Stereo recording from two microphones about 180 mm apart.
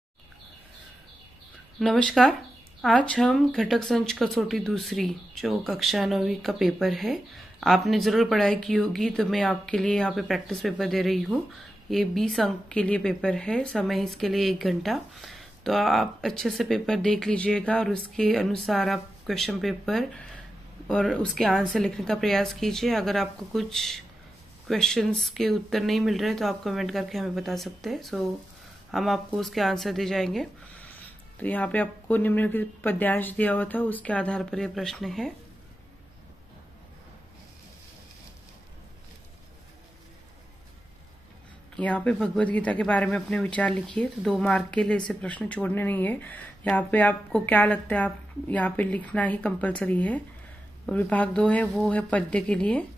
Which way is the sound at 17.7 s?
5° left (ahead or behind).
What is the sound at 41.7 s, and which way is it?
Speech, 5° left (ahead or behind).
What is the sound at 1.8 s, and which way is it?
Speech, 5° left (ahead or behind).